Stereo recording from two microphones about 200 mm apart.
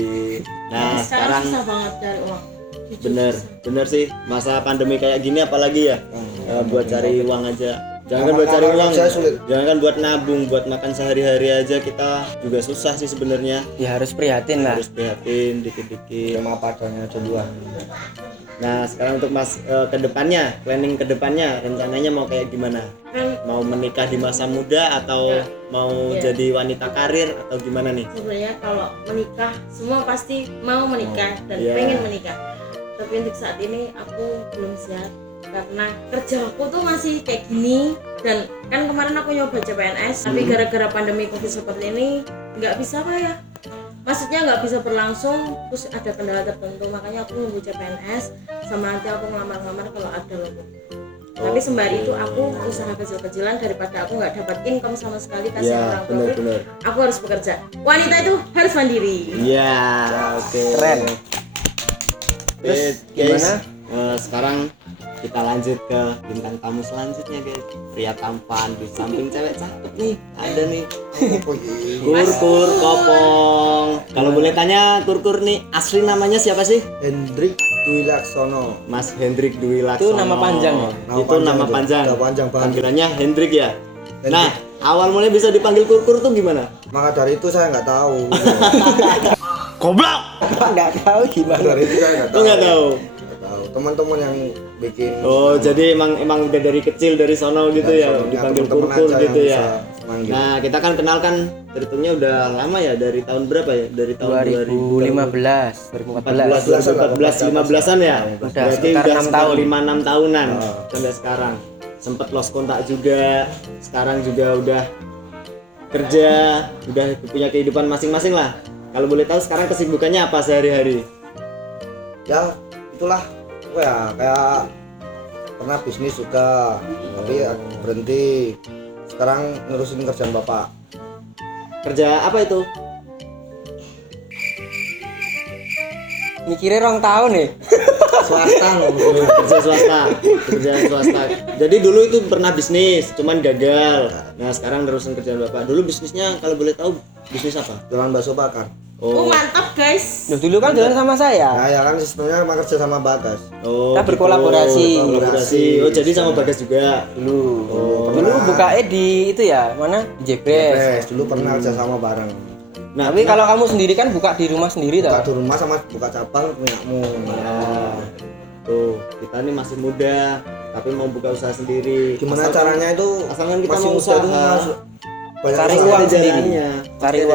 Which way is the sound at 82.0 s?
50° right (ahead or behind).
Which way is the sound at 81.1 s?
30° right (ahead or behind).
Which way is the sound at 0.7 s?
5° right (ahead or behind).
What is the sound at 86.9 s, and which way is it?
Speech, 50° right (ahead or behind).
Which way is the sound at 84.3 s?
30° right (ahead or behind).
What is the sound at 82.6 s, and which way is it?
Speech, 30° right (ahead or behind).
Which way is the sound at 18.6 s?
40° right (ahead or behind).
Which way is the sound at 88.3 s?
30° right (ahead or behind).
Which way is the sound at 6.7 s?
30° right (ahead or behind).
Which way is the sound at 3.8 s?
25° right (ahead or behind).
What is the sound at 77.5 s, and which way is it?
Music, centre (ahead or behind).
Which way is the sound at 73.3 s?
30° right (ahead or behind).